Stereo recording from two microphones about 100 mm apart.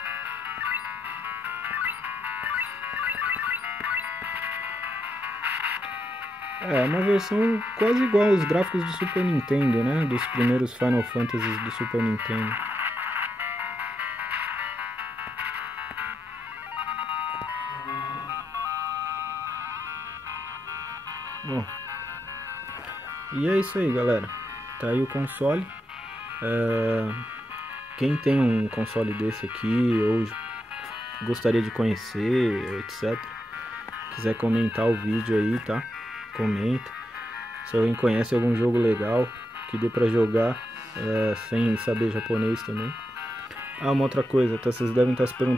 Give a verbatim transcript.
É uma versão quase igual aos gráficos do Super Nintendo, né? Dos primeiros Final Fantasy do Super Nintendo. Bom, e é isso aí, galera. Tá aí o console. É... Quem tem um console desse aqui ou gostaria de conhecer, etcétera, quiser comentar o vídeo aí, tá? Comenta. Se alguém conhece algum jogo legal que dê pra jogar é, sem saber japonês também. Ah, uma outra coisa, tá? Vocês devem estar se perguntando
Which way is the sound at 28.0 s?
10° right (ahead or behind).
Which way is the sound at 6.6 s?
15° right (ahead or behind).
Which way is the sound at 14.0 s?
15° right (ahead or behind).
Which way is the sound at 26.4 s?
20° right (ahead or behind).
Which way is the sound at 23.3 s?
10° right (ahead or behind).